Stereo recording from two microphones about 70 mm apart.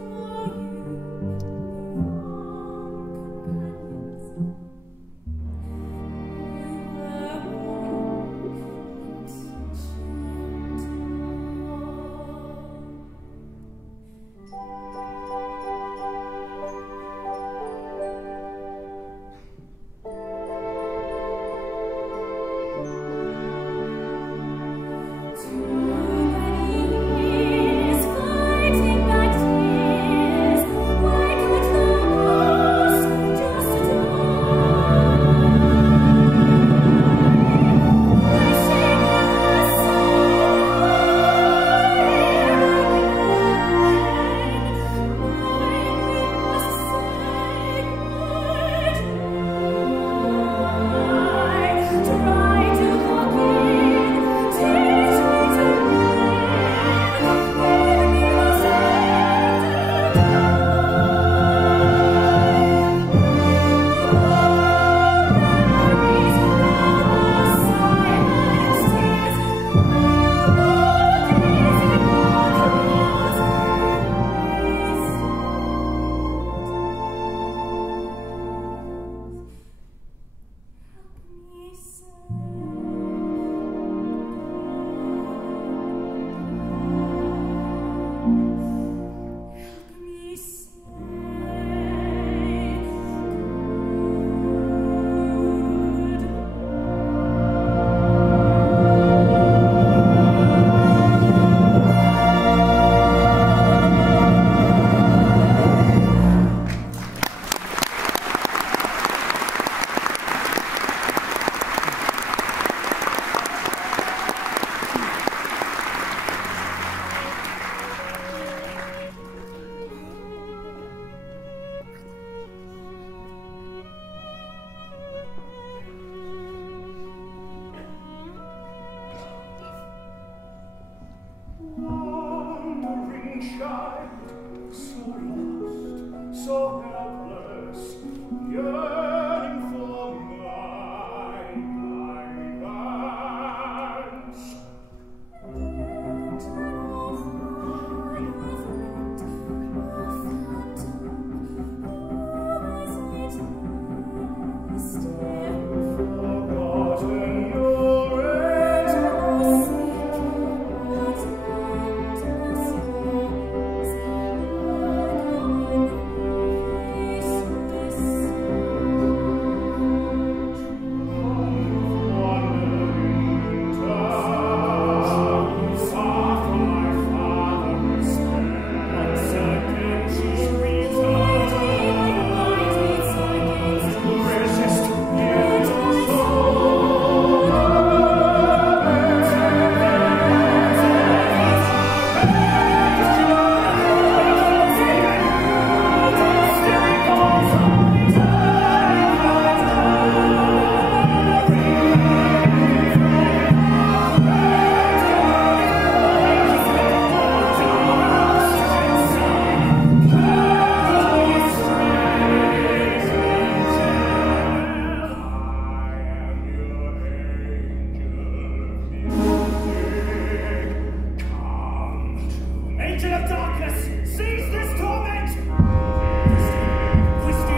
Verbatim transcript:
Agent of darkness, seize this torment!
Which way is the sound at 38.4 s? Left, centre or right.
Centre.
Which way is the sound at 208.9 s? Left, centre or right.
Centre.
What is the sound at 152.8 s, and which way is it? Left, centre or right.
Music, centre.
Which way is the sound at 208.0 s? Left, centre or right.
Centre.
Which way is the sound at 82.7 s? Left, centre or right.
Left.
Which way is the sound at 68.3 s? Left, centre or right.
Centre.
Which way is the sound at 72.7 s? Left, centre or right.
Centre.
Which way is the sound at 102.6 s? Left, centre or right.
Centre.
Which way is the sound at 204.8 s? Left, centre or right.
Centre.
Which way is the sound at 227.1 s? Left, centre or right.
Centre.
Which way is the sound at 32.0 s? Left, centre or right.
Centre.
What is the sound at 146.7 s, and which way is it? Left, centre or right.
Music, centre.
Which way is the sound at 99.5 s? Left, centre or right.
Centre.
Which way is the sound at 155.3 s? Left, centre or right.
Centre.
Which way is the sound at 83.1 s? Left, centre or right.
Centre.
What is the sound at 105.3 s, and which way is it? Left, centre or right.
Music, right.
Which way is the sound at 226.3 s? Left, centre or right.
Centre.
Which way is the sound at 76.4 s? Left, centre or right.
Right.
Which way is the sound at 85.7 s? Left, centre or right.
Left.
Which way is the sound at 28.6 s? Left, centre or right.
Centre.